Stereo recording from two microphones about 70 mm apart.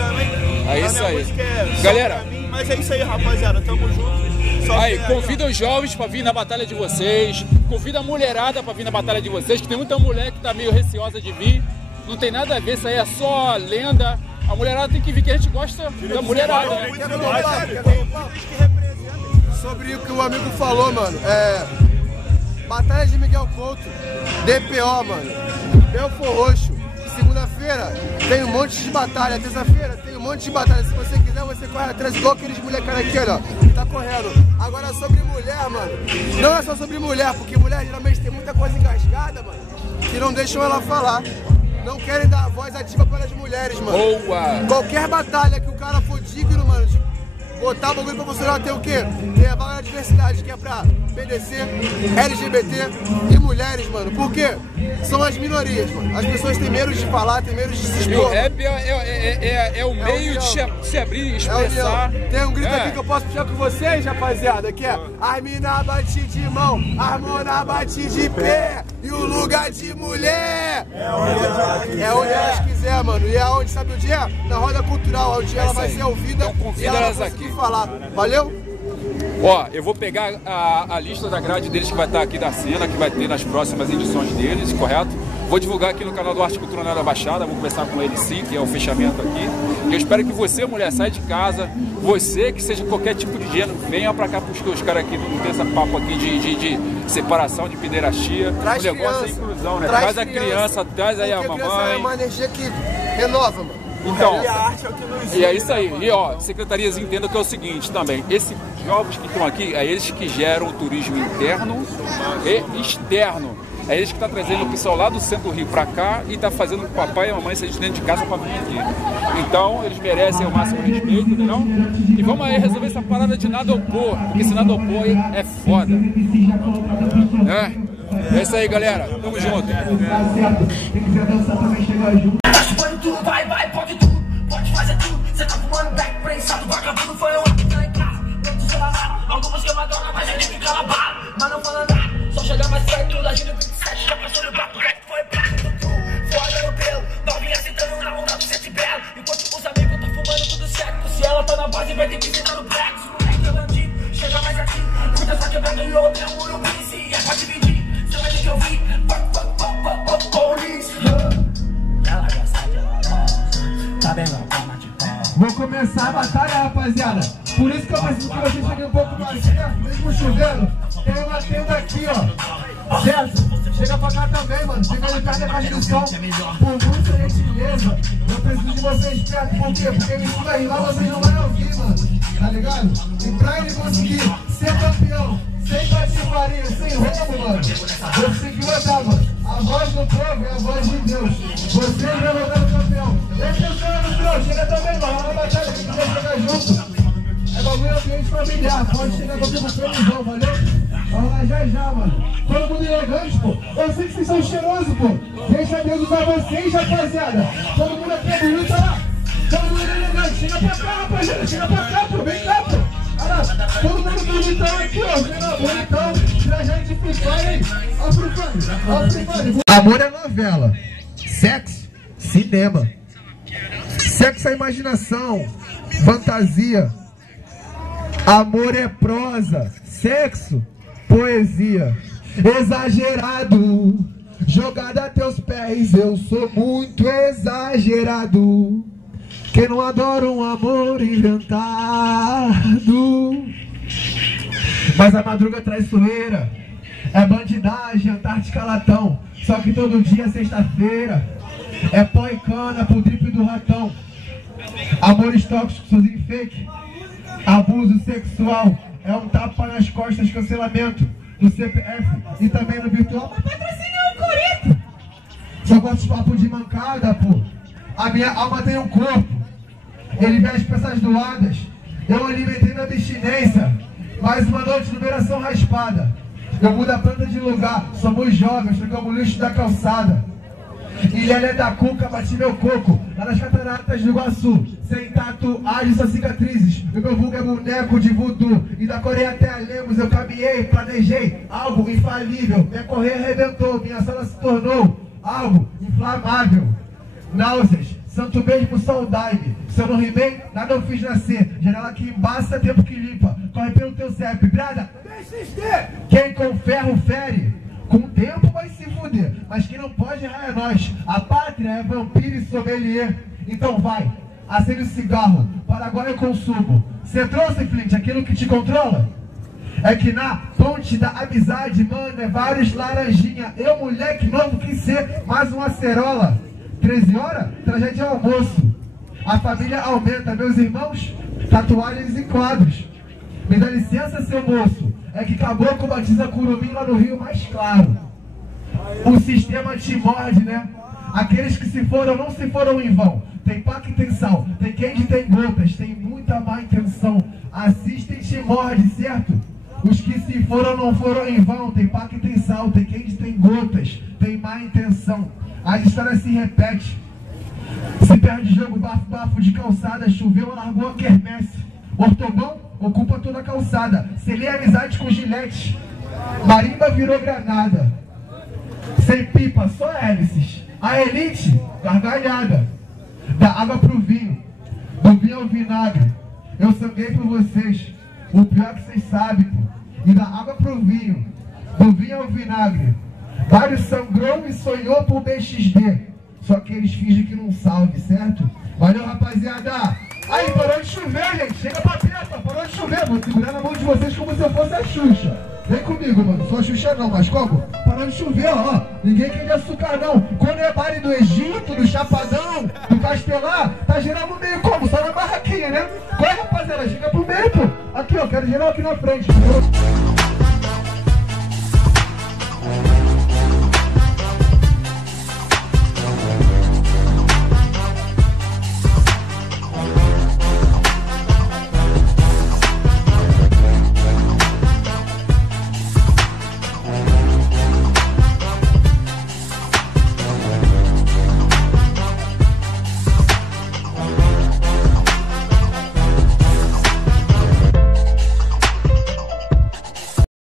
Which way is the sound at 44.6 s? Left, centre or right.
Centre.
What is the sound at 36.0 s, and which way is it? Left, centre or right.
Speech, left.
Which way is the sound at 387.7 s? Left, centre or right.
Left.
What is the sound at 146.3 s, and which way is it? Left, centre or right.
Music, left.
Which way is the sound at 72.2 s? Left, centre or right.
Right.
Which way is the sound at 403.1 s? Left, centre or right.
Right.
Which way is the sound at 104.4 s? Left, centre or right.
Right.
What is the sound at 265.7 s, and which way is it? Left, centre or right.
A man's voice, right.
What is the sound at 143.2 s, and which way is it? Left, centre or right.
Speech, centre.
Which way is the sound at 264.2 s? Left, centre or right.
Right.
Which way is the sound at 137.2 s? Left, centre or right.
Centre.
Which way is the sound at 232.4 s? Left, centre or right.
Left.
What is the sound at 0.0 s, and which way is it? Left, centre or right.
Music, centre.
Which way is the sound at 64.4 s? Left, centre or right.
Left.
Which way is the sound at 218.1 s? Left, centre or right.
Right.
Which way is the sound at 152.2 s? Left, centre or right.
Centre.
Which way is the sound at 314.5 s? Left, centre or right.
Left.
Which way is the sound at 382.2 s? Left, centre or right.
Left.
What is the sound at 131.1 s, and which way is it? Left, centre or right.
Speech, left.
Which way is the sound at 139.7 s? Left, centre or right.
Right.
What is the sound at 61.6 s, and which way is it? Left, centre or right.
Speech, centre.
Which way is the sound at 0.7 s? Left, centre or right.
Centre.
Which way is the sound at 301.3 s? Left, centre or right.
Left.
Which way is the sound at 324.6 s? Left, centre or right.
Left.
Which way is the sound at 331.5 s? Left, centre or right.
Left.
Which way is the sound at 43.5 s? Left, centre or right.
Centre.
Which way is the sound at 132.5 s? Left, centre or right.
Left.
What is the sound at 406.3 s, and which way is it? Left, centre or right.
Speech, left.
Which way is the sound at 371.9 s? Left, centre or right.
Left.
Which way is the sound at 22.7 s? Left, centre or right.
Centre.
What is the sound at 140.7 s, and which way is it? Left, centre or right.
Music, centre.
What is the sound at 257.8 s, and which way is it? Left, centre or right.
Speech, centre.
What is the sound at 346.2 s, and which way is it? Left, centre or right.
A man's voice, left.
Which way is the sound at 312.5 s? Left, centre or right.
Left.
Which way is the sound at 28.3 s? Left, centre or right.
Centre.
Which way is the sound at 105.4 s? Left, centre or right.
Centre.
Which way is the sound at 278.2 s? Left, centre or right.
Left.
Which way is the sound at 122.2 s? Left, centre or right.
Centre.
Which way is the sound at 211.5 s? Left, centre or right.
Left.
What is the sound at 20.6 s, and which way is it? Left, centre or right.
Speech, centre.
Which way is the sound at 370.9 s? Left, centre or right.
Left.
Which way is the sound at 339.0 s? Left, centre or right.
Left.